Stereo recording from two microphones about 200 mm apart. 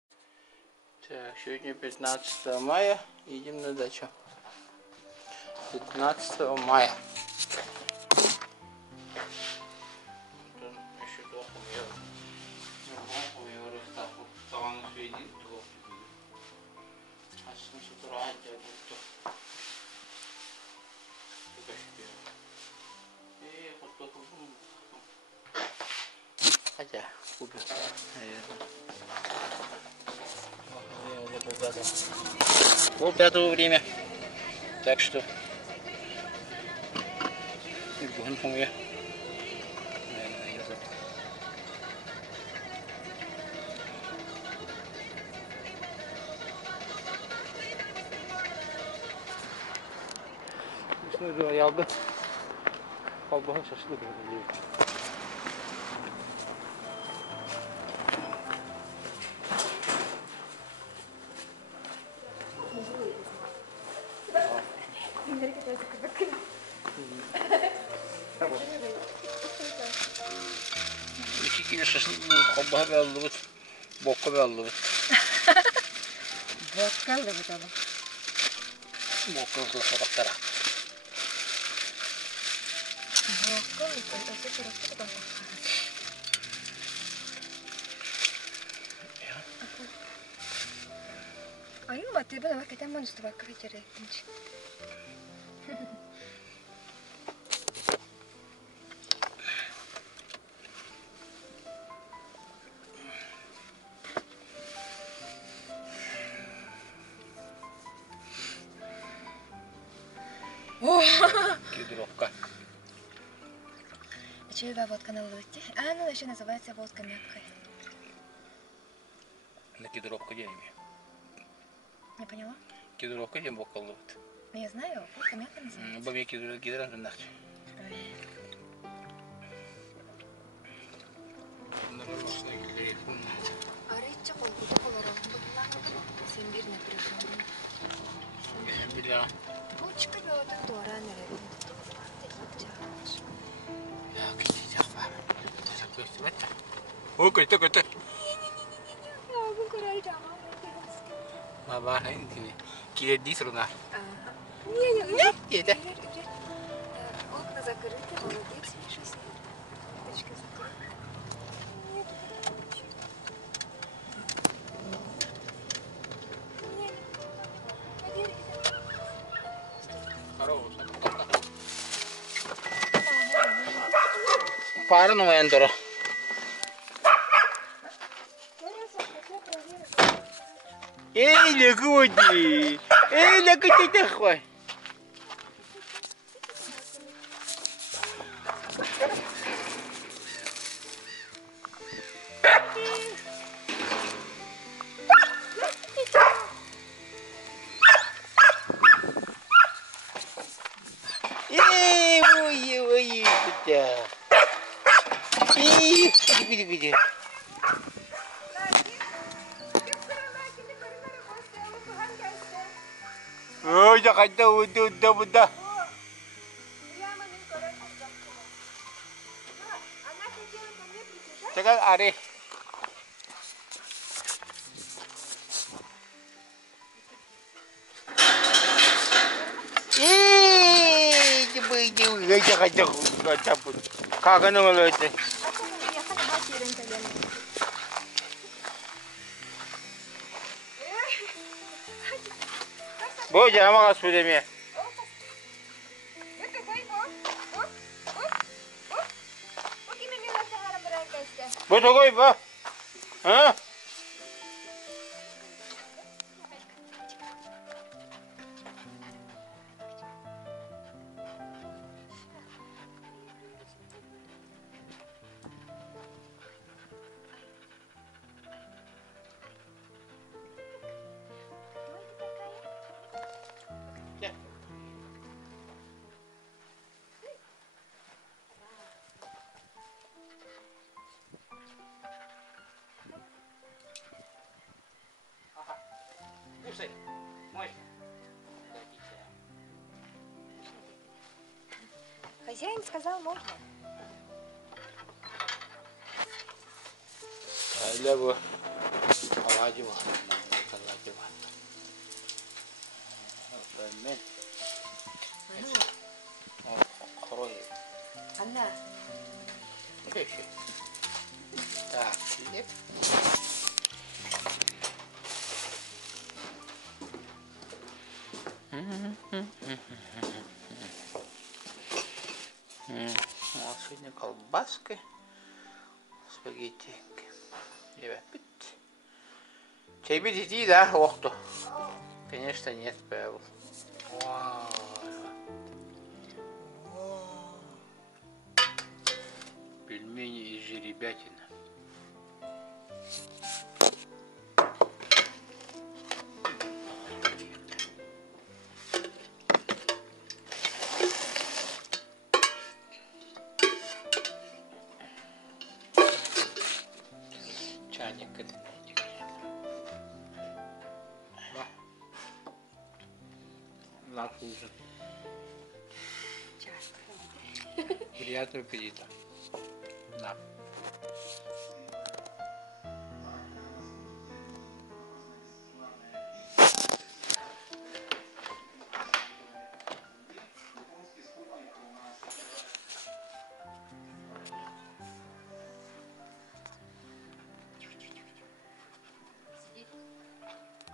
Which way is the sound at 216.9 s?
5° left (ahead or behind).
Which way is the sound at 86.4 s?
5° left (ahead or behind).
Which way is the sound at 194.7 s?
5° left (ahead or behind).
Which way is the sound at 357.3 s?
5° left (ahead or behind).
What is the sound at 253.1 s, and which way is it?
Music, 5° left (ahead or behind).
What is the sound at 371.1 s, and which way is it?
Music, 10° right (ahead or behind).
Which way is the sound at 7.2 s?
10° right (ahead or behind).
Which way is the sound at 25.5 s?
5° left (ahead or behind).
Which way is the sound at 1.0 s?
5° left (ahead or behind).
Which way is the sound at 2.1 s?
20° left (ahead or behind).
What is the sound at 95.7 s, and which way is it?
Music, 5° left (ahead or behind).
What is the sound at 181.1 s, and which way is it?
Speech, 5° left (ahead or behind).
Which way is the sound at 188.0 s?
10° left (ahead or behind).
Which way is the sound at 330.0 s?
5° left (ahead or behind).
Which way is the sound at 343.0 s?
10° right (ahead or behind).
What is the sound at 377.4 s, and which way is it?
Music, 5° left (ahead or behind).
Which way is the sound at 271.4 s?
5° left (ahead or behind).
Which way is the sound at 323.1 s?
10° right (ahead or behind).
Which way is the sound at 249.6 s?
5° left (ahead or behind).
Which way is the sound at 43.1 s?
5° left (ahead or behind).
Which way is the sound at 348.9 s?
5° left (ahead or behind).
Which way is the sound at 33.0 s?
5° left (ahead or behind).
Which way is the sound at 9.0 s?
5° left (ahead or behind).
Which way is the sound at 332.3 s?
5° left (ahead or behind).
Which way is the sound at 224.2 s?
15° left (ahead or behind).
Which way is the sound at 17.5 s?
5° left (ahead or behind).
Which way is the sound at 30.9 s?
5° left (ahead or behind).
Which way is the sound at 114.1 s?
5° left (ahead or behind).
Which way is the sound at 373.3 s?
25° left (ahead or behind).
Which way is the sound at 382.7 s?
10° right (ahead or behind).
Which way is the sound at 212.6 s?
20° left (ahead or behind).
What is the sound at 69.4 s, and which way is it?
Music, 5° left (ahead or behind).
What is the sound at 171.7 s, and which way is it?
Vehicle, 5° left (ahead or behind).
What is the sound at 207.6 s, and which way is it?
Bow-wow, 10° left (ahead or behind).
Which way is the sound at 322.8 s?
5° left (ahead or behind).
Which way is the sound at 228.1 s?
5° left (ahead or behind).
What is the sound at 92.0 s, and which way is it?
Speech, 5° left (ahead or behind).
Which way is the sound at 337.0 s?
5° left (ahead or behind).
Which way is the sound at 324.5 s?
5° left (ahead or behind).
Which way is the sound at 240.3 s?
5° left (ahead or behind).